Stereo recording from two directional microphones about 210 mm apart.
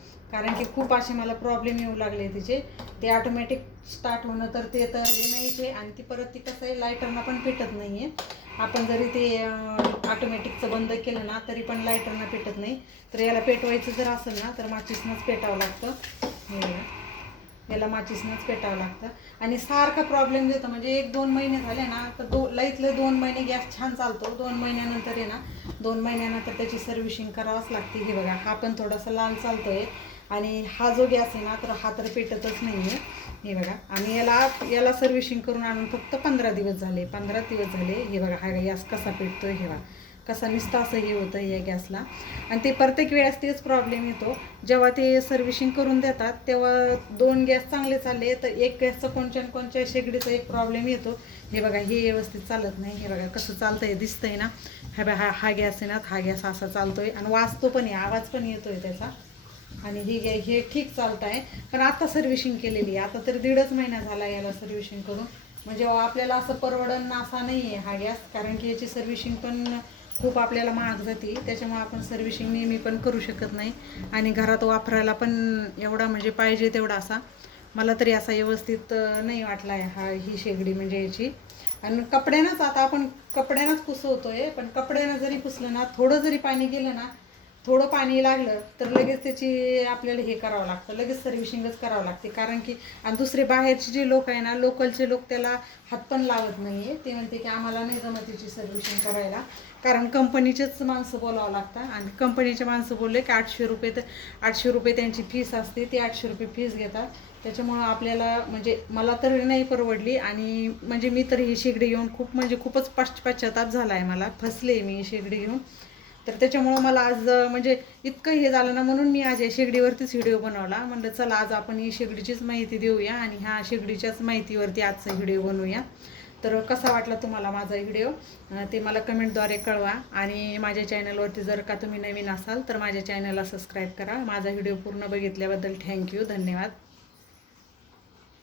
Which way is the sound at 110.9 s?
50° left (ahead or behind).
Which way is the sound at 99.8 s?
45° left (ahead or behind).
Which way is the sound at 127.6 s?
45° left (ahead or behind).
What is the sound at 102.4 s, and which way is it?
A woman's voice, 50° left (ahead or behind).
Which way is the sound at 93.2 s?
45° left (ahead or behind).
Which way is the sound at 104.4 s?
50° left (ahead or behind).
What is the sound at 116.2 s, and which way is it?
A woman's voice, 45° left (ahead or behind).